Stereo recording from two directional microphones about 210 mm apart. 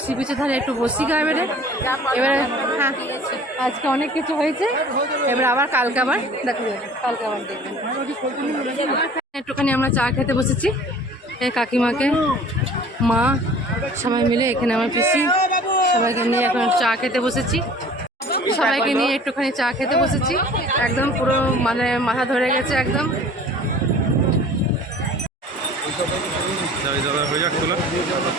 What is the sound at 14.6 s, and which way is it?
Speech, 5° left (ahead or behind).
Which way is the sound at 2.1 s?
5° right (ahead or behind).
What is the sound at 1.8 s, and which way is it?
Speech, 10° left (ahead or behind).